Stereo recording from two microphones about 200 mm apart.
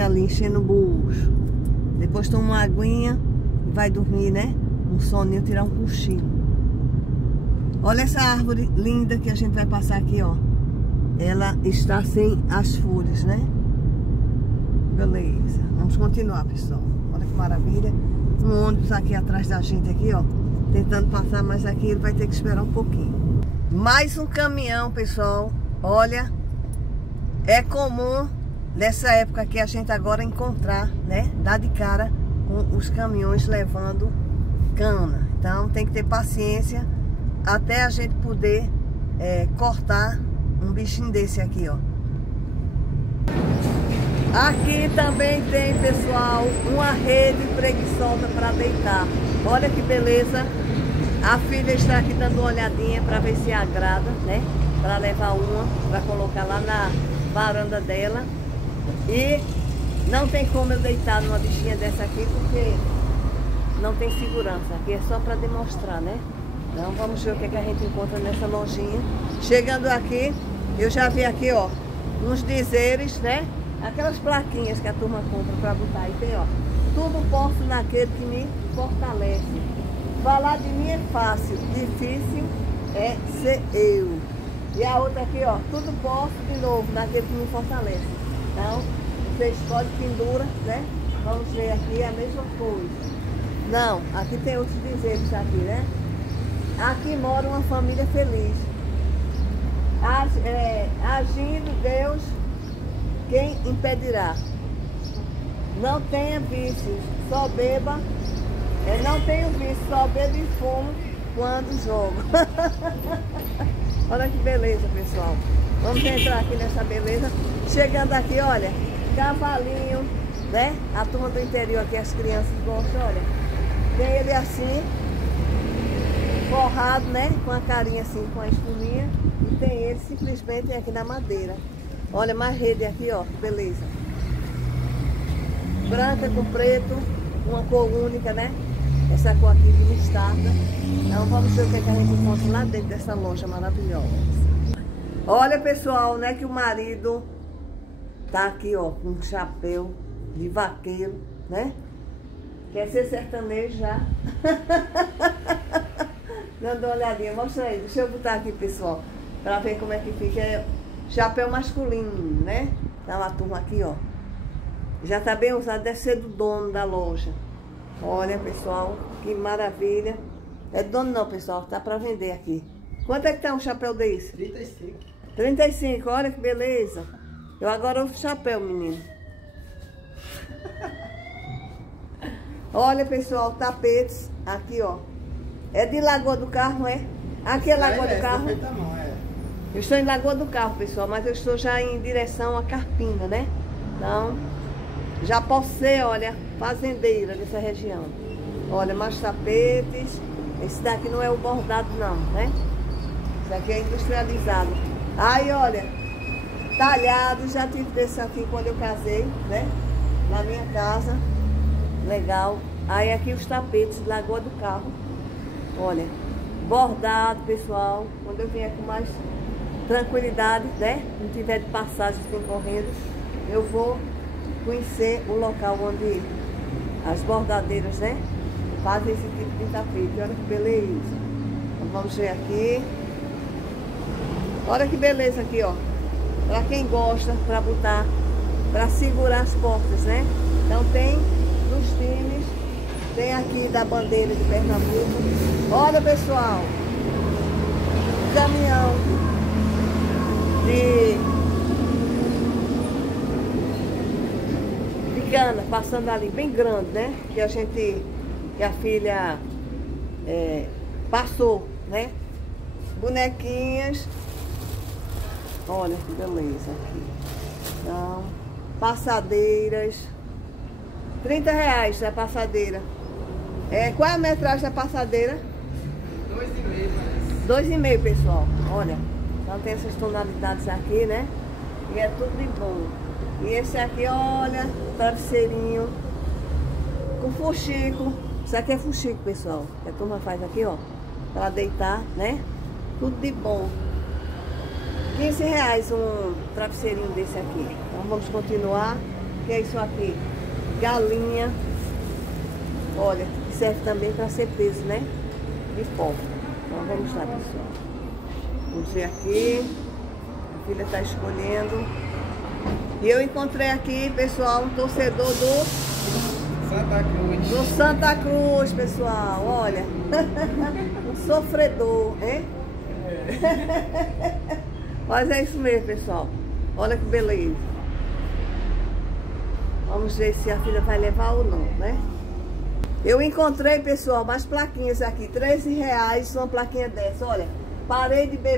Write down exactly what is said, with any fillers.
Ali enchendo o bucho. Depois toma uma aguinha e vai dormir, né? Um soninho, tirar um cochilo. Olha essa árvore linda que a gente vai passar aqui, ó. Ela está sem as folhas, né? Beleza. Vamos continuar, pessoal. Olha que maravilha. Um ônibus aqui atrás da gente aqui, ó. Tentando passar, mas aqui ele vai ter que esperar um pouquinho. Mais um caminhão, pessoal. Olha, é comum nessa época que a gente agora encontrar, né? Dar de cara com os caminhões levando cana. Então tem que ter paciência até a gente poder é, cortar um bichinho desse aqui, ó. Aqui também tem, pessoal, uma rede preguiçosa para deitar. Olha que beleza. A filha está aqui dando uma olhadinha para ver se agrada, né? Para levar uma, para colocar lá na varanda dela. E não tem como eu deitar numa bichinha dessa aqui, porque não tem segurança. Aqui é só para demonstrar, né? Então vamos ver o que, é que a gente encontra nessa lojinha. Chegando aqui, eu já vi aqui, ó, uns dizeres, né? Aquelas plaquinhas que a turma compra para botar aí, tem, ó. Tudo posso naquele que me fortalece. Falar de mim é fácil, difícil é ser eu. E a outra aqui, ó, tudo posso de novo naquele que me fortalece. Então, você escolhe, pendura, né? Vamos ver aqui a mesma coisa. Não, aqui tem outros dizeres aqui, né? Aqui mora uma família feliz. Ag, é, agindo Deus, quem impedirá? Não tenha vícios, só beba. É, não tenho vício, só bebo e fumo quando jogo. Olha que beleza, pessoal. Vamos entrar aqui nessa beleza. Chegando aqui, olha, cavalinho, né? A turma do interior aqui, as crianças gostam, olha. Tem ele assim, forrado, né? Com a carinha assim, com a espuminha. E tem ele simplesmente aqui na madeira. Olha, mais rede aqui, ó, beleza. Branca com preto, uma cor única, né? Essa cor aqui de mostarda. Então vamos ver o que, é que a gente encontra lá dentro dessa loja maravilhosa. Olha, pessoal, né, que o marido tá aqui, ó, com um chapéu de vaqueiro, né? Quer ser sertanejo já? Dando uma olhadinha, mostra aí, deixa eu botar aqui, pessoal, pra ver como é que fica. É chapéu masculino, né? Então a turma aqui, ó, já tá bem usado, deve ser do dono da loja. Olha, pessoal, que maravilha. É dono não, pessoal, tá pra vender aqui. Quanto é que tá um chapéu desse? trinta e cinco. trinta e cinco, olha que beleza. Eu agora uso chapéu, menino. Olha, pessoal, tapetes. Aqui, ó. É de Lagoa do Carmo, é? Aqui é Lagoa é, do Carmo. É, não, é. Eu estou em Lagoa do Carmo, pessoal, mas eu estou já em direção a Carpina, né? Então, já posso ser, olha, fazendeira dessa região. Olha, mais tapetes. Esse daqui não é o bordado, não, né? Esse aqui é industrializado. Aí, olha, talhado, já tive desse aqui quando eu casei, né? Na minha casa. Legal. Aí aqui os tapetes de Lagoa do Carmo. Olha, bordado, pessoal. Quando eu vier com mais tranquilidade, né? Não tiver de passagem sem correndo, eu vou conhecer o local onde as bordadeiras, né? Fazem esse tipo de tapete. Olha que beleza. Então, vamos ver aqui. Olha que beleza aqui, ó. Pra quem gosta, pra botar, pra segurar as portas, né? Então tem nos times, tem aqui da bandeira de Pernambuco. Olha, pessoal, caminhão de, de cana passando ali, bem grande, né? Que a gente, que a filha é, passou, né? Bonequinhas. Olha que beleza aqui. Então, passadeiras. trinta reais a passadeira. É, qual é a metragem da passadeira? dois e meio, parece. dois e meio, pessoal. Olha, então tem essas tonalidades aqui, né? E é tudo de bom. E esse aqui, olha, travesseirinho com fuxico. Isso aqui é fuxico, pessoal. Que a turma faz aqui, ó, pra deitar, né? Tudo de bom. quinze reais um travesseirinho desse aqui. Então vamos continuar. Que é isso aqui? Galinha. Olha, que serve também para ser peso, né? De pó. Então vamos lá, pessoal. Vamos ver aqui. A filha está escolhendo. E eu encontrei aqui, pessoal, um torcedor do Santa Cruz. Do Santa Cruz, pessoal. Olha. Um sofredor, hein? É. Mas é isso mesmo, pessoal. Olha que beleza. Vamos ver se a filha vai levar ou não, né? Eu encontrei, pessoal, mais plaquinhas aqui. treze reais uma plaquinha dessa. Olha, parei de beber.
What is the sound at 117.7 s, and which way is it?
Speech, 15° left (ahead or behind).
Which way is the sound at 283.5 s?
10° left (ahead or behind).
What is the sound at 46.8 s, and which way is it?
Speech, 10° left (ahead or behind).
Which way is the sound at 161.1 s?
5° left (ahead or behind).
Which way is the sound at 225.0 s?
15° left (ahead or behind).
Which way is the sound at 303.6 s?
15° left (ahead or behind).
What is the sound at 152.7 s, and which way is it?
Speech, 10° left (ahead or behind).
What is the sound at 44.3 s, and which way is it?
Speech, 5° left (ahead or behind).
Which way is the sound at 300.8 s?
5° left (ahead or behind).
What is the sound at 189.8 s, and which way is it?
Speech, 10° left (ahead or behind).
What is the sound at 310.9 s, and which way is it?
A woman's voice, 10° left (ahead or behind).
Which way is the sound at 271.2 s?
5° left (ahead or behind).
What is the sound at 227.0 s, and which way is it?
Speech, 10° left (ahead or behind).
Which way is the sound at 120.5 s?
15° left (ahead or behind).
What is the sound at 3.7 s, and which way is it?
Speech, 10° left (ahead or behind).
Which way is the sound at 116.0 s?
10° left (ahead or behind).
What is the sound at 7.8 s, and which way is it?
Speech, 15° left (ahead or behind).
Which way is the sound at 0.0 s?
15° left (ahead or behind).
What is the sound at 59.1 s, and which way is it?
Speech, 10° left (ahead or behind).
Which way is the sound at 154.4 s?
10° left (ahead or behind).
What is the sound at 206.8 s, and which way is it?
Speech, 15° left (ahead or behind).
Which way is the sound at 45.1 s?
10° left (ahead or behind).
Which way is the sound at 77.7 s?
15° left (ahead or behind).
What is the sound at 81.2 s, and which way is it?
A woman's voice, 15° left (ahead or behind).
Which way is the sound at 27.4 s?
Centre (ahead or behind).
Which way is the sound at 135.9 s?
15° left (ahead or behind).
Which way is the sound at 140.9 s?
20° left (ahead or behind).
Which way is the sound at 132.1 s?
20° left (ahead or behind).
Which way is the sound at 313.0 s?
Centre (ahead or behind).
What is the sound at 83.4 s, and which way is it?
A woman's voice, 15° left (ahead or behind).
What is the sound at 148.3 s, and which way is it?
Speech, 15° left (ahead or behind).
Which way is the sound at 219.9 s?
10° left (ahead or behind).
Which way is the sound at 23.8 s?
Centre (ahead or behind).